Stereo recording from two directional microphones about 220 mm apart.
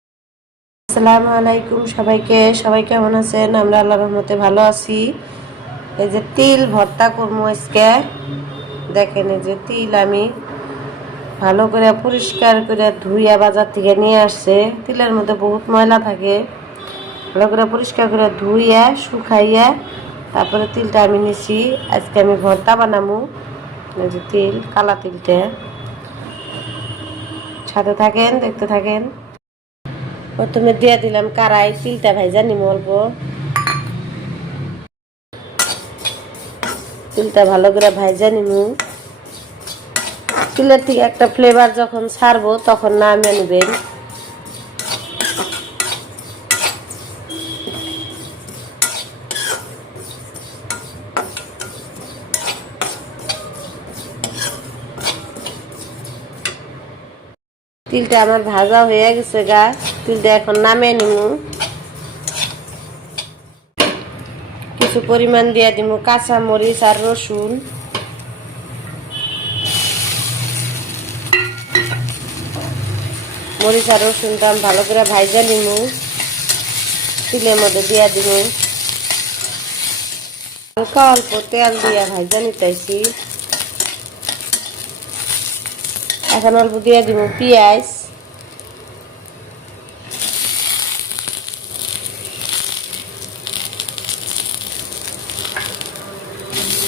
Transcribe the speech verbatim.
আসসালামু আলাইকুম সবাইকে সবাই কেমন আছেন? আমরা আল্লাহর রহমতে ভালো আছি। এই যে তিল ভর্তা করবো আজকে। দেখেন এই যে তিল আমি ভালো করে পরিষ্কার করে ধুইয়া বাজার থেকে নিয়ে আসছে। তিলের মধ্যে বহুত ময়লা থাকে, ভালো করে পরিষ্কার করে ধুইয়া শুকাইয়া তারপরে তিলটা আমি নিছি। আজকে আমি ভর্তা বানাবো। এই যে তিল, কালা তিলটা। সাথে থাকেন, দেখতে থাকেন। প্রথমে দিয়ে দিলাম কড়াই, তিলটা ভাইজা নিম অল্প। তিলটা ভালো করে ভাইজা নিমু। তিলের থেকে একটা ফ্লেভার যখন ছাড়বো তখন নামিয়ে নেবেন। তিলটা আমার ভাজা হয়ে গেছে গা, তিলটা এখন নামিয়ে নিমু। কিছু পরিমাণ দিয়ে দিব কাঁচা মরিচ আর রসুন। মরিচ আর রসুনটা আমি ভালো করে ভাজা নিমু। তিলের মধ্যে দিয়ে দিব হালকা অল্প তেল দিয়ে ভাজা নিতেছি। এখন অল্প দিয়ে দিব পেঁয়াজ।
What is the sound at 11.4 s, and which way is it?
A woman's voice, 15° right (ahead or behind).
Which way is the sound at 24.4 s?
10° right (ahead or behind).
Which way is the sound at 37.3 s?
10° right (ahead or behind).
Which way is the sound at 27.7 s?
15° right (ahead or behind).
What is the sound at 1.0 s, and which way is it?
A woman's voice, 20° right (ahead or behind).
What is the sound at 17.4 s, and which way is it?
A woman's voice, 15° right (ahead or behind).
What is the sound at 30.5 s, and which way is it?
A woman's voice, 25° right (ahead or behind).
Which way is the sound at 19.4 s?
15° right (ahead or behind).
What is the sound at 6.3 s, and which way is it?
A woman's voice, 20° right (ahead or behind).